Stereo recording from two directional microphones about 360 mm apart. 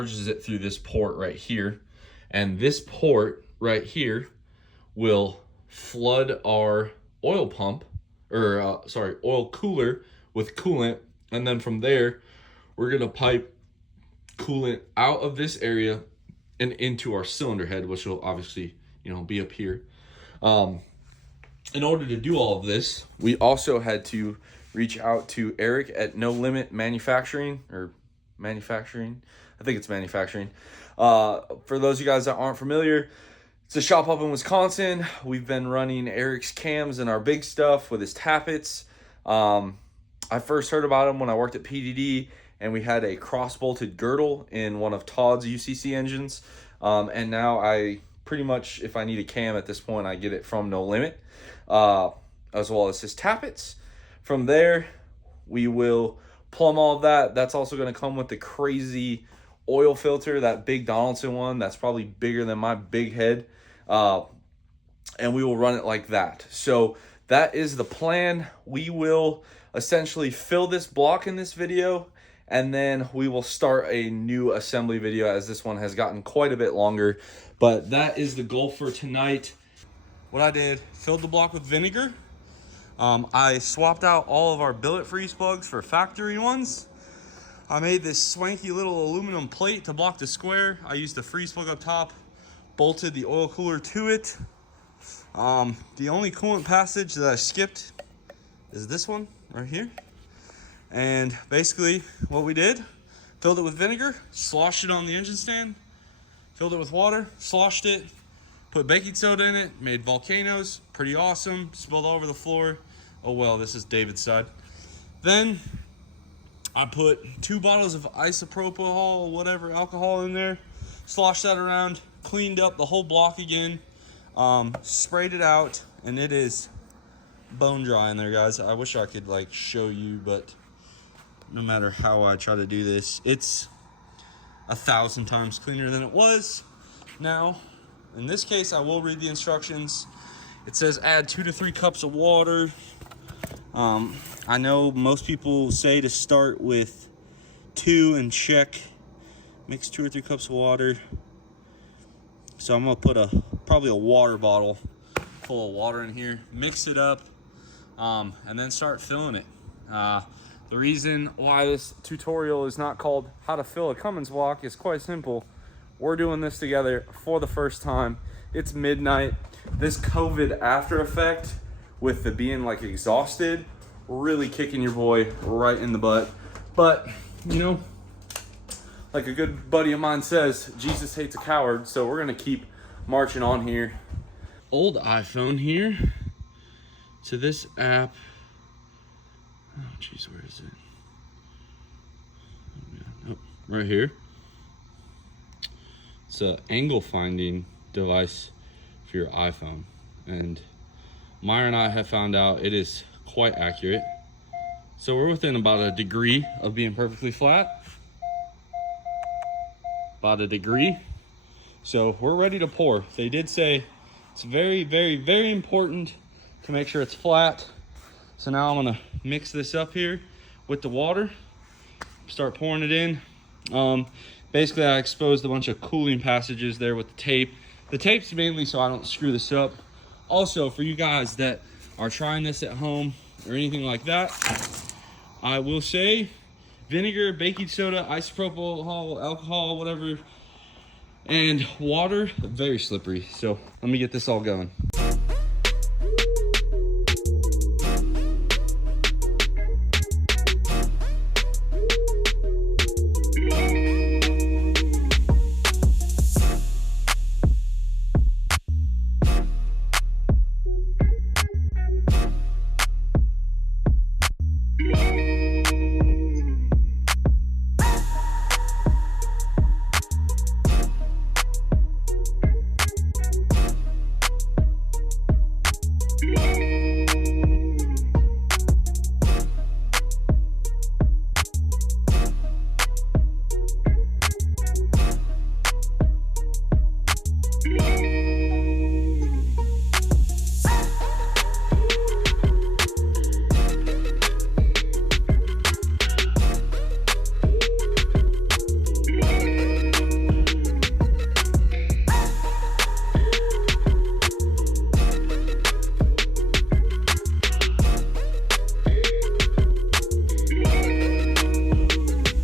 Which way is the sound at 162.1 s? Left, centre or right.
Centre.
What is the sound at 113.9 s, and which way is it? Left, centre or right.
A man's voice, centre.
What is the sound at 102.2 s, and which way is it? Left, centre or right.
Speech, left.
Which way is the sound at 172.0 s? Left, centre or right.
Centre.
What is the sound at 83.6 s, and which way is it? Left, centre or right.
Speech, left.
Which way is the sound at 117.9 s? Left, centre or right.
Centre.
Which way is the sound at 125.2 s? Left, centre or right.
Centre.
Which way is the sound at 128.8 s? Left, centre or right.
Centre.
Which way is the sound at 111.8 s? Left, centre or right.
Left.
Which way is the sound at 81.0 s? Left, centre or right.
Left.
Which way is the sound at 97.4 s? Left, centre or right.
Centre.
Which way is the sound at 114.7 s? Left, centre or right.
Centre.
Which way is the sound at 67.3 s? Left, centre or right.
Centre.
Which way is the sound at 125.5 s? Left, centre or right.
Left.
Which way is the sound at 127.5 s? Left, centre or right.
Left.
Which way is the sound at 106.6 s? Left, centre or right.
Centre.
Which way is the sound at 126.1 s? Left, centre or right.
Centre.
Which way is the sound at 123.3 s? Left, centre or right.
Centre.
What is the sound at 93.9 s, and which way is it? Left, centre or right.
Speech, centre.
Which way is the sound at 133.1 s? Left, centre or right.
Centre.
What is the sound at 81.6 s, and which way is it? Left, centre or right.
Speech, centre.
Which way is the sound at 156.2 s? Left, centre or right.
Centre.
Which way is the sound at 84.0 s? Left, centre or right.
Centre.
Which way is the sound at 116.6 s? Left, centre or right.
Left.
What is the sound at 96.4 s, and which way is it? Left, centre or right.
Speech, left.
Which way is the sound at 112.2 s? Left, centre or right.
Centre.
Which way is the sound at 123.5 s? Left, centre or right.
Left.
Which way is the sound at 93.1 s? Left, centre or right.
Left.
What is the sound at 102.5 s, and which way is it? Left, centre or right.
Speech, centre.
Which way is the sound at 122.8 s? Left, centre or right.
Left.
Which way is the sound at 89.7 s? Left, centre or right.
Centre.